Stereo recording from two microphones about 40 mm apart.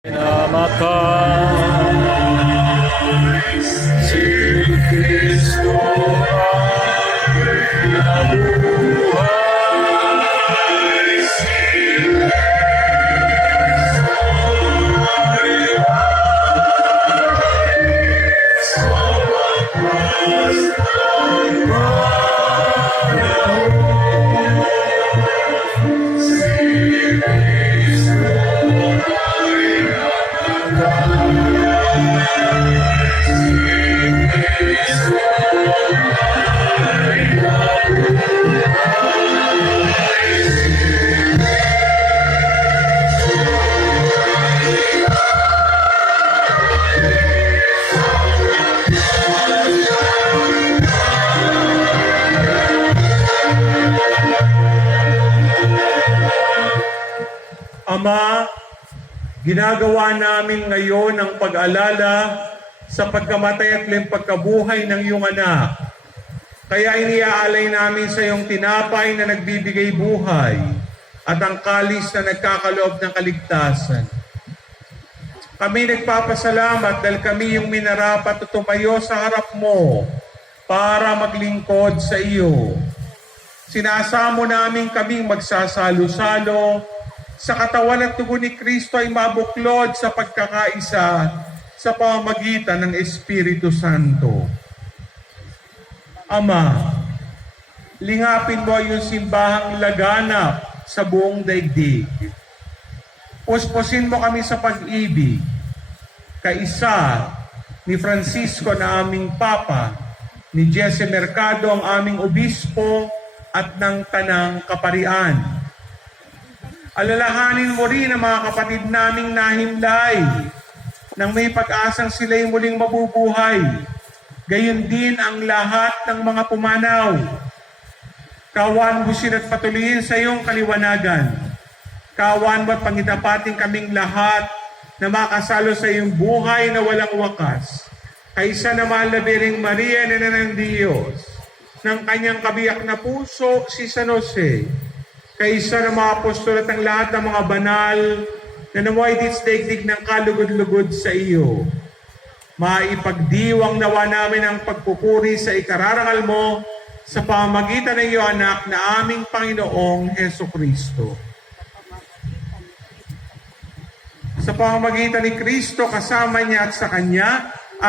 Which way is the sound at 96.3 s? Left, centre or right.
Right.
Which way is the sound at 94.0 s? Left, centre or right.
Centre.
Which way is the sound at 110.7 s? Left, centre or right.
Right.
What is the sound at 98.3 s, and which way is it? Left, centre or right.
A man's voice, centre.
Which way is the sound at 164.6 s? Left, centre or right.
Centre.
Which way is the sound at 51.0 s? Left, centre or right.
Right.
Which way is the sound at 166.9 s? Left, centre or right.
Left.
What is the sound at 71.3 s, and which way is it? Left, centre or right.
Speech, centre.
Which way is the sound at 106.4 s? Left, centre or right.
Right.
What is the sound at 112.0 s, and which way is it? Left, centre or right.
A man's voice, right.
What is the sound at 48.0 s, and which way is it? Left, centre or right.
Music, right.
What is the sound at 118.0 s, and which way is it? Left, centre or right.
A man's voice, centre.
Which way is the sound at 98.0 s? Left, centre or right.
Right.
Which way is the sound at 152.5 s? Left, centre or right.
Centre.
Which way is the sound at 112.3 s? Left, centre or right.
Right.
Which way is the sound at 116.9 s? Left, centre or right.
Centre.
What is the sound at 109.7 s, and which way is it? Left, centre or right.
A man's voice, right.